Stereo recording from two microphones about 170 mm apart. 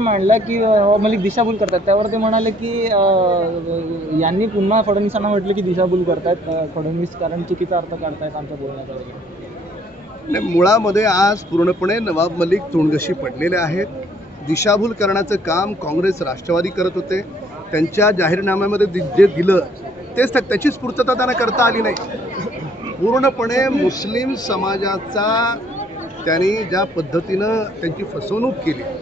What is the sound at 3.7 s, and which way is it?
A man's voice, 45° right (ahead or behind).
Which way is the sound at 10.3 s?
20° left (ahead or behind).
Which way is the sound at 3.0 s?
25° right (ahead or behind).